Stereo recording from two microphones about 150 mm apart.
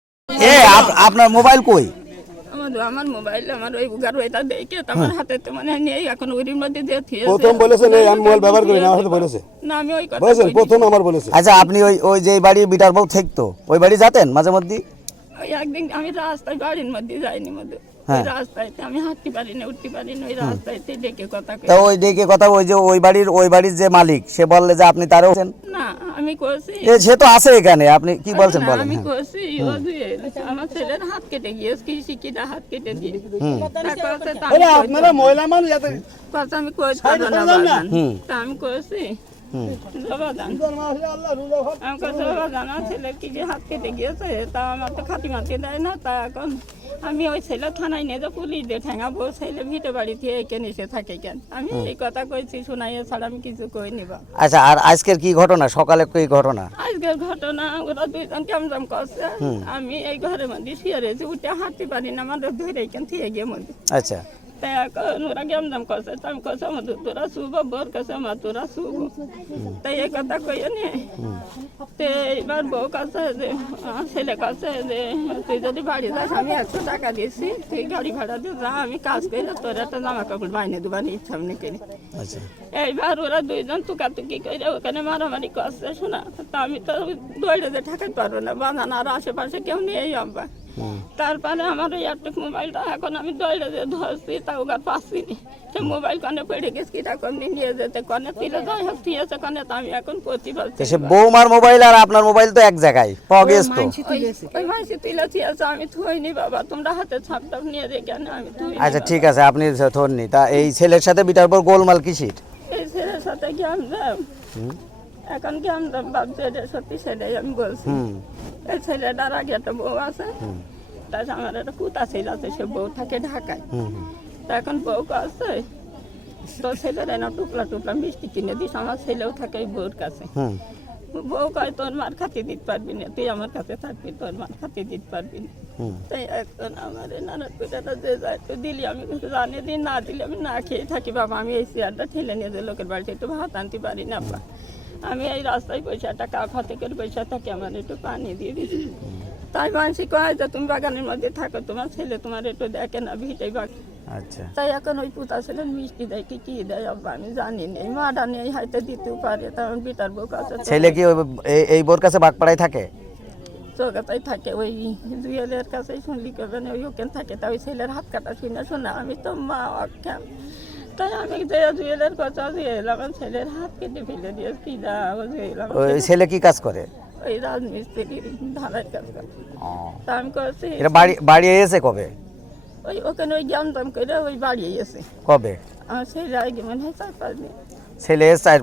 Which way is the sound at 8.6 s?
15° right (ahead or behind).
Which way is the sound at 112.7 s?
20° right (ahead or behind).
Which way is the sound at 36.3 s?
15° right (ahead or behind).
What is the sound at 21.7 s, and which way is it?
Speech, 25° right (ahead or behind).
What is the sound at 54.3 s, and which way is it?
Speech, 5° right (ahead or behind).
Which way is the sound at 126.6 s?
15° right (ahead or behind).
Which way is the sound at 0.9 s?
20° right (ahead or behind).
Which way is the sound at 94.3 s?
5° right (ahead or behind).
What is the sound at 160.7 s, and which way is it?
A woman's voice, centre (ahead or behind).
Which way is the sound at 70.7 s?
15° right (ahead or behind).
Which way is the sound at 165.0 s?
15° right (ahead or behind).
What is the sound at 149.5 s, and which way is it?
A woman's voice, 15° right (ahead or behind).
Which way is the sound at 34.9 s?
30° left (ahead or behind).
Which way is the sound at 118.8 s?
15° right (ahead or behind).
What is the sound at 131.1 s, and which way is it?
Speech, 15° right (ahead or behind).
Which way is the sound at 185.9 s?
15° right (ahead or behind).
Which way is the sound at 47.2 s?
10° right (ahead or behind).